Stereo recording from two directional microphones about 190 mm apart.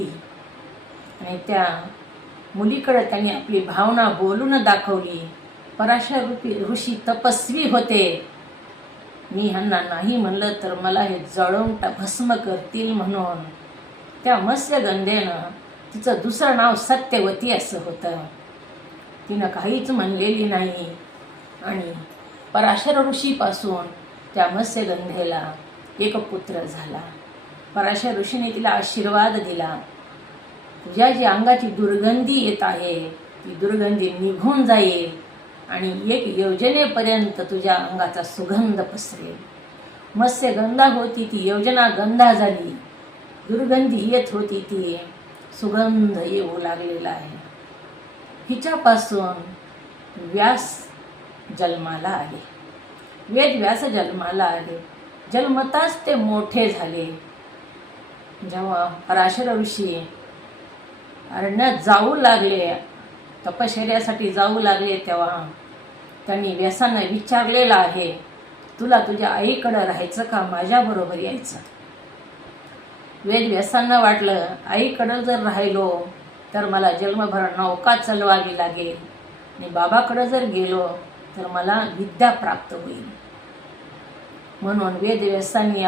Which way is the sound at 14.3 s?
15° right (ahead or behind).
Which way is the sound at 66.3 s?
15° right (ahead or behind).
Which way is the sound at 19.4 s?
15° right (ahead or behind).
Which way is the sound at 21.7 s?
15° right (ahead or behind).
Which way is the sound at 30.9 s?
15° right (ahead or behind).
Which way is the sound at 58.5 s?
15° right (ahead or behind).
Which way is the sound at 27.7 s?
15° right (ahead or behind).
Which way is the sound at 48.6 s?
15° right (ahead or behind).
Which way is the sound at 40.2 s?
15° right (ahead or behind).